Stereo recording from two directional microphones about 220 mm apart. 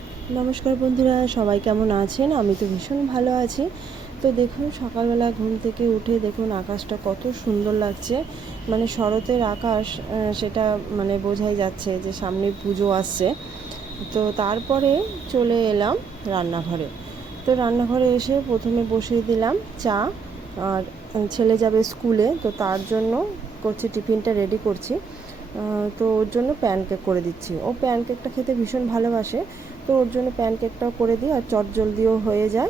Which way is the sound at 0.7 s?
20° right (ahead or behind).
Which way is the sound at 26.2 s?
15° right (ahead or behind).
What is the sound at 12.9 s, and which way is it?
A woman's voice, 20° right (ahead or behind).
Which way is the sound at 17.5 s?
20° right (ahead or behind).